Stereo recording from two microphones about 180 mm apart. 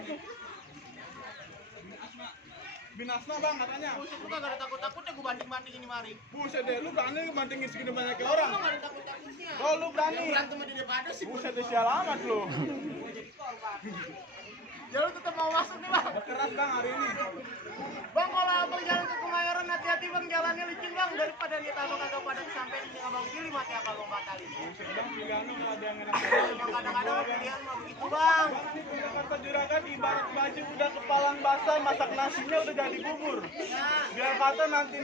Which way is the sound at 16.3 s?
70° left (ahead or behind).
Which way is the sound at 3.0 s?
60° left (ahead or behind).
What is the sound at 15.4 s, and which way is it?
Speech, 10° left (ahead or behind).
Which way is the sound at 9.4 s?
60° right (ahead or behind).